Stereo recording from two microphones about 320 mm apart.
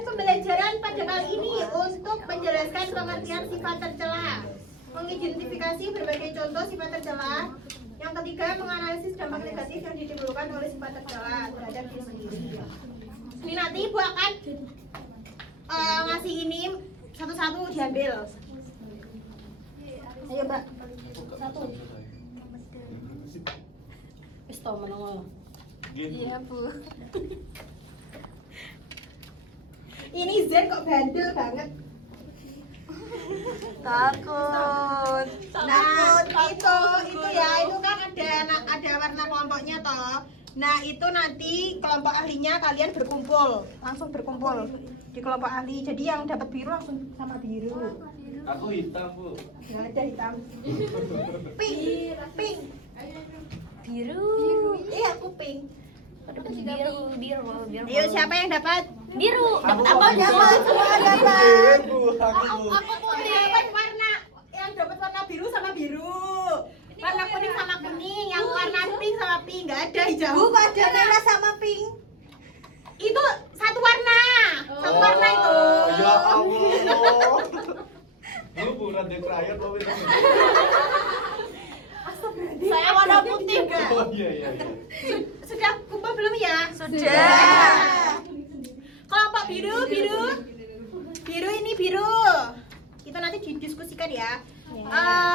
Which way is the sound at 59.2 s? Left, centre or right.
Right.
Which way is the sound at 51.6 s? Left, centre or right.
Right.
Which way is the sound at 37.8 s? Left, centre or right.
Left.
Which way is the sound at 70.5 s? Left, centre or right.
Right.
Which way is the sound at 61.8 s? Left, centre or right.
Right.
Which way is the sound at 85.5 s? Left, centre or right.
Centre.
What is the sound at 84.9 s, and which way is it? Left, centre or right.
Chuckle, right.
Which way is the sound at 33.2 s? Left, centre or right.
Centre.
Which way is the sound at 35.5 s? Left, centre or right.
Centre.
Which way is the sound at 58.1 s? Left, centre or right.
Centre.